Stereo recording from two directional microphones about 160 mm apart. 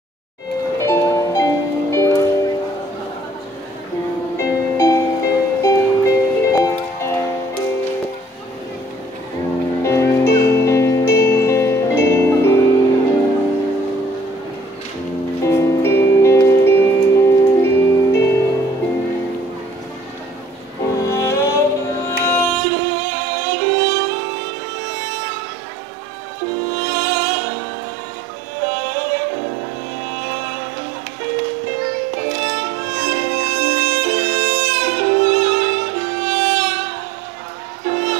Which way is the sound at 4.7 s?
20° left (ahead or behind).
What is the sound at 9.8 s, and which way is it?
Music, 15° left (ahead or behind).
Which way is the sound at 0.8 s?
15° left (ahead or behind).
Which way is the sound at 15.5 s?
15° left (ahead or behind).